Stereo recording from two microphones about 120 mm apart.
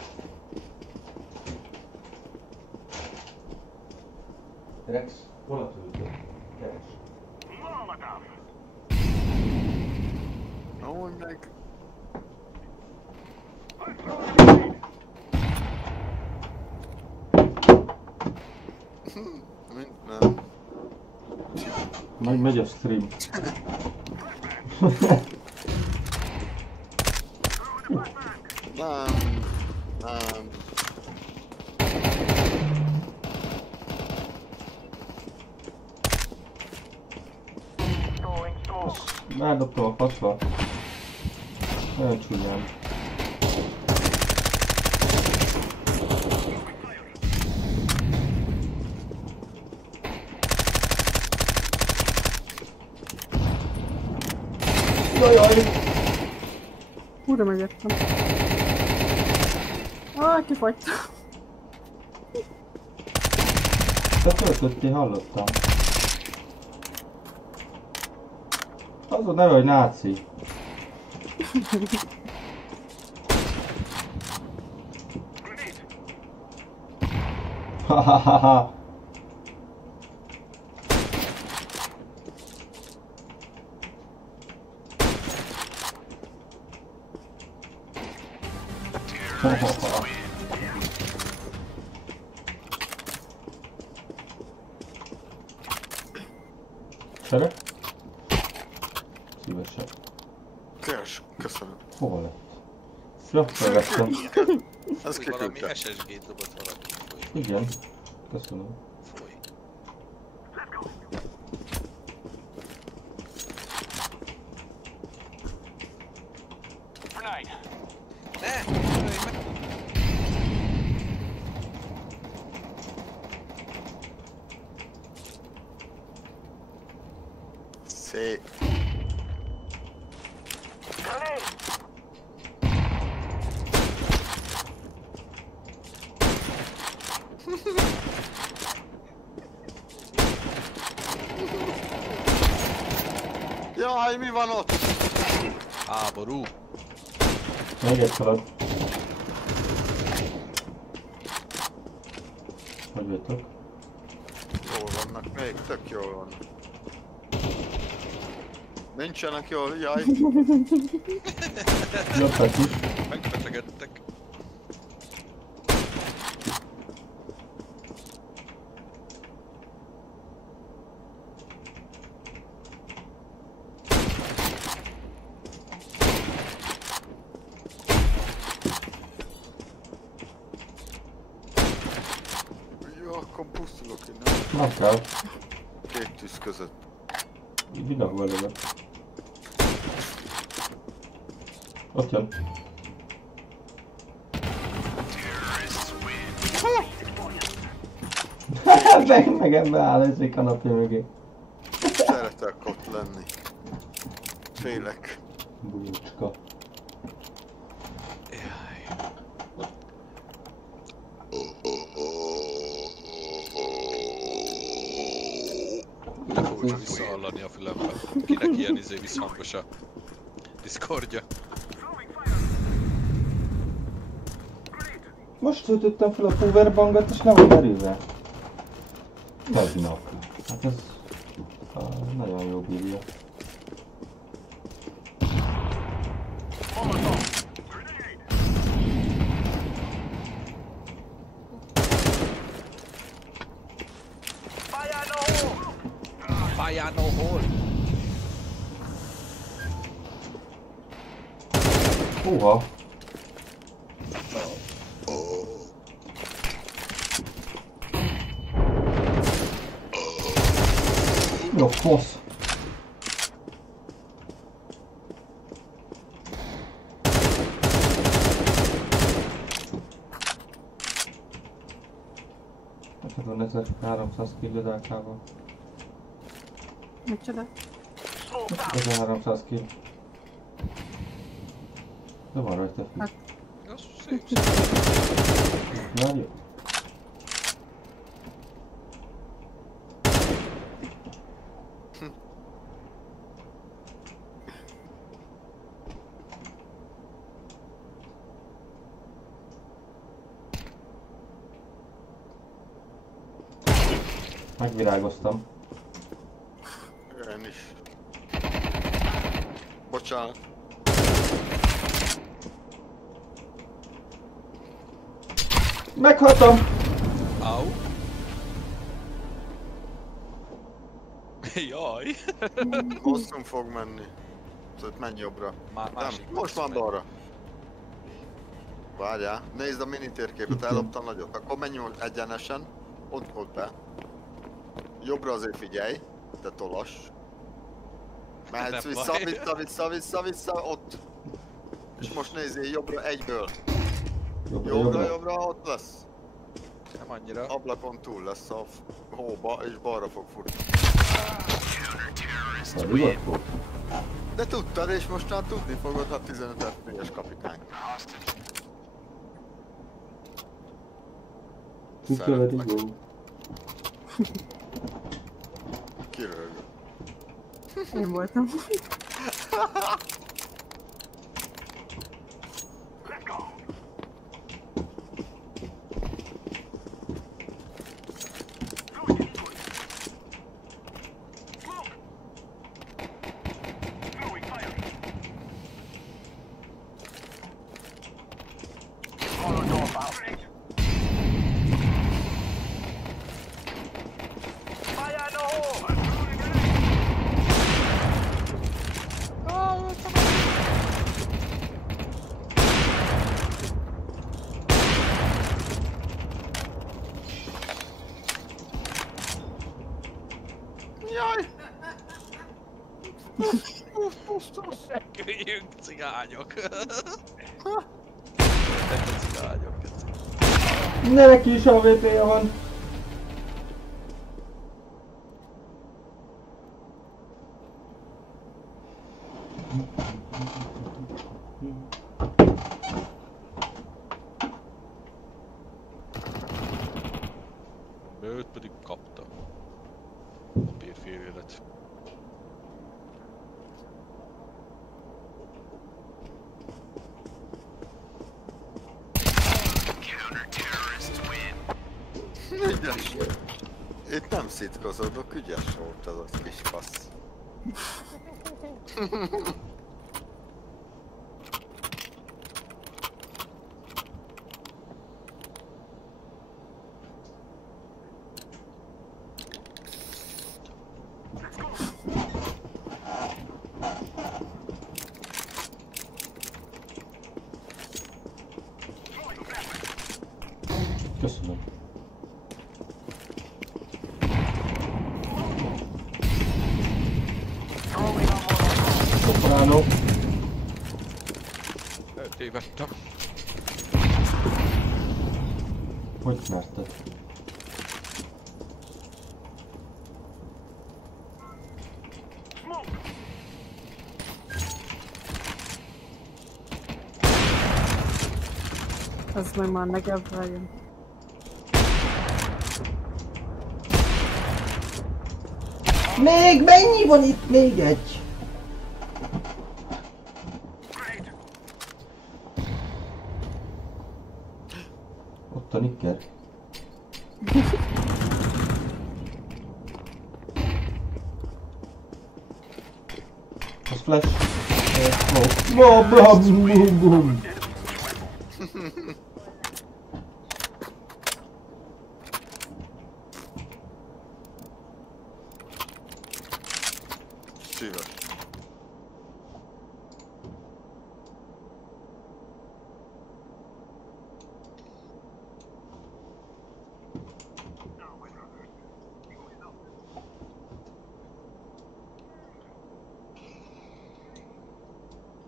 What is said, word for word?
Rex, pull up to the door. Oh, I'm back. Meg megy a stream. Nem. Nem. Rádobtam a faszra. Nagyon csúnyán. Jajjaj! Húra megértem. Ah, kifagytam. Te töltöttél, hallottam. Az a neve, hogy náci. Hahaha. Csere? Szívesen. Kösz, köszönöm. Hova lett? Ja, felvettem. Ez valami es es gét dobott valaki. Igen, köszönöm. Foly. Ne! Szép. Jaj, mi van ott? Háború. Megérteled. Hogy jöttök? Jól vannak, még tök jól vannak. Nincsenek jól, jaj. Jöttek is. Megbetegedtek. Jó, akkor pusztulok innen. Nem kell. Két tűz között. Így vidahol legyen. Ott jön. meg, meg ebbe áll ez egy kanapé mögé. Szeretek ott lenni. Félek. Búcska. De furcsa visszahallani a fülembe. Kinek ilyen izé visszhangos a Discordja. Most töltöttem fel a powerbangot és nem volt erővel. Tagnak. Hát ez uh, nagyon jó bírja. Fire no hole! Húha! Jó, fasz! Hát van ezerháromszáz kill dálkával. Micsoda? ezerháromszáz kill. De van rajta fű. Hát... Az szép szép. Már jó. Megvirágoztam. Én is. Bocsánat. Meghaltam! Au. Jaj! Hosszú fog menni. Szóval menj jobbra. Már nem, most már balra. Várjál, nézd a mini térképet, elloptam nagyot. Akkor menjünk egyenesen. Ott volt be. Jobbra azért figyelj, de tolass. Mehetsz vissza, vissza, vissza, vissza, vissza, ott. És most nézzél jobbra egyből. Jobbra, jobbra, jobbra, ott lesz. Nem annyira. Ablakon túl lesz a hóba, és balra fog futni. De tudtad, és most már tudni fogod, ha tizenöt ef pé es kapitány. Szeretlek. Kiröhögök. Én voltam. Szegüljünk, cigányok! Cigányok, ne neki is á vé pé-je van! Őt pedig kapta. Papírfél élet. Ügyes! Itt nem szitkozódok, ügyes volt az a kis fasz. Köszönöm. Soprano. Eltévedtem. Hogy merted? Az meg már negebbre jön. Még mennyi van itt? Még egy! Ott a nicker. Az flash. Wow, blam, blam, blam. Szíves.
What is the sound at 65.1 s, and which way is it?
Machine gun, centre (ahead or behind).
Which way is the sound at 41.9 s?
50° left (ahead or behind).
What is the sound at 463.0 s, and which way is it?
Keys jangling, centre (ahead or behind).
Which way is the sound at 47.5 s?
35° right (ahead or behind).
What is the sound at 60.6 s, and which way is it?
Speech, centre (ahead or behind).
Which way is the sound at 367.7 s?
Centre (ahead or behind).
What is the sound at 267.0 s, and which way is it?
Gunshot, centre (ahead or behind).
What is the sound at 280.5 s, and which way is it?
Vehicle, centre (ahead or behind).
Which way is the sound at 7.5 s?
15° right (ahead or behind).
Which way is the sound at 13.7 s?
35° right (ahead or behind).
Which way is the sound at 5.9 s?
5° right (ahead or behind).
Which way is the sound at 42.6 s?
5° left (ahead or behind).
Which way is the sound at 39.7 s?
5° left (ahead or behind).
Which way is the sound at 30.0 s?
Centre (ahead or behind).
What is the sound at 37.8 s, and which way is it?
Music, centre (ahead or behind).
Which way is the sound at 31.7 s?
10° right (ahead or behind).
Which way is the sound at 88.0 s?
5° right (ahead or behind).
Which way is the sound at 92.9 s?
Centre (ahead or behind).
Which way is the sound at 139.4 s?
Centre (ahead or behind).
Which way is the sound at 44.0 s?
Centre (ahead or behind).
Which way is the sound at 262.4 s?
Centre (ahead or behind).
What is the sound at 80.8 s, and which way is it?
Fusillade, centre (ahead or behind).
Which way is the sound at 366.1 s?
Centre (ahead or behind).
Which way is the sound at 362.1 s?
Centre (ahead or behind).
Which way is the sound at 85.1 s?
Centre (ahead or behind).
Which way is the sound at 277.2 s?
Centre (ahead or behind).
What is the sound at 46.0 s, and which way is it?
Fusillade, 55° right (ahead or behind).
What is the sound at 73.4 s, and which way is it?
Fusillade, centre (ahead or behind).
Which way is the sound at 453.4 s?
10° left (ahead or behind).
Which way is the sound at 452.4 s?
Centre (ahead or behind).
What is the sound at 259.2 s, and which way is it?
Fusillade, centre (ahead or behind).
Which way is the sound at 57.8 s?
10° right (ahead or behind).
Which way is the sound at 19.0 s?
Centre (ahead or behind).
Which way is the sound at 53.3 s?
40° left (ahead or behind).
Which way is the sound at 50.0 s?
5° right (ahead or behind).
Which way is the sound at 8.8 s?
Centre (ahead or behind).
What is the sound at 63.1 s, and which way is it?
Gunshot, centre (ahead or behind).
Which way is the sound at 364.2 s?
35° right (ahead or behind).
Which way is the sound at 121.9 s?
30° right (ahead or behind).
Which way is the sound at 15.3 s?
Centre (ahead or behind).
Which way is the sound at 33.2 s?
45° left (ahead or behind).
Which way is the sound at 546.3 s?
Centre (ahead or behind).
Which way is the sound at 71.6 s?
Centre (ahead or behind).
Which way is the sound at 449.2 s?
Centre (ahead or behind).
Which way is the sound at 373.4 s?
Centre (ahead or behind).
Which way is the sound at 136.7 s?
Centre (ahead or behind).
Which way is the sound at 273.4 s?
65° left (ahead or behind).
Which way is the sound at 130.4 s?
Centre (ahead or behind).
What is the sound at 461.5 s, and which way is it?
Coin, centre (ahead or behind).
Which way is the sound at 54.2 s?
Centre (ahead or behind).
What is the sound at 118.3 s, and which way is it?
Vehicle, centre (ahead or behind).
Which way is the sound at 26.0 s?
Centre (ahead or behind).